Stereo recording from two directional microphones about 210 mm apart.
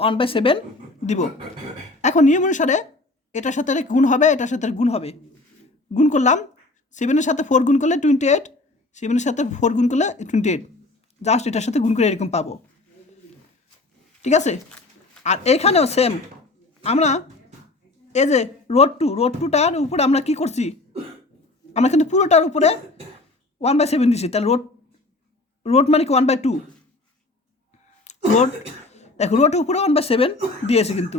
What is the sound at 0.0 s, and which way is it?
Speech, 25° left (ahead or behind).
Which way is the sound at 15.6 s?
30° left (ahead or behind).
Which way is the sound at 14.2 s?
35° left (ahead or behind).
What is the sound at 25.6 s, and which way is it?
Speech, 30° left (ahead or behind).